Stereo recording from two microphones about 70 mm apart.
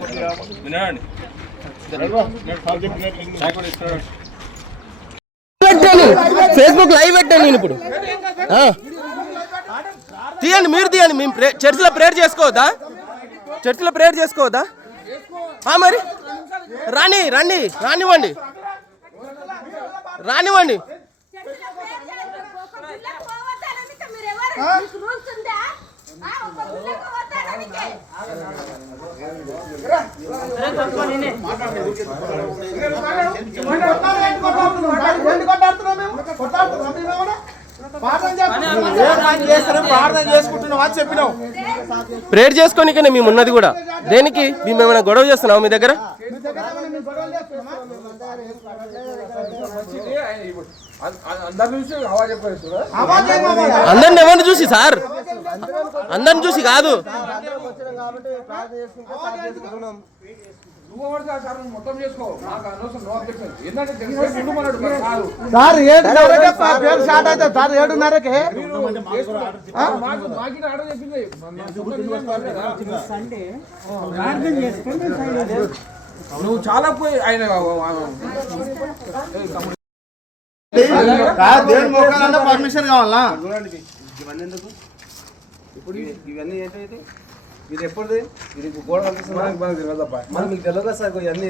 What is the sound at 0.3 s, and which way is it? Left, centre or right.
Speech, right.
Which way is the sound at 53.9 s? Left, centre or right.
Centre.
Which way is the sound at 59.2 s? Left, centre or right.
Centre.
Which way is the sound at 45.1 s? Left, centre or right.
Right.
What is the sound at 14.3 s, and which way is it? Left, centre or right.
Speech, right.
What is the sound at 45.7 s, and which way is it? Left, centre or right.
Speech, centre.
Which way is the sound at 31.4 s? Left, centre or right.
Right.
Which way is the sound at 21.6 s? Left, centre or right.
Right.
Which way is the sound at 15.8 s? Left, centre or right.
Right.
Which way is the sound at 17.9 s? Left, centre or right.
Centre.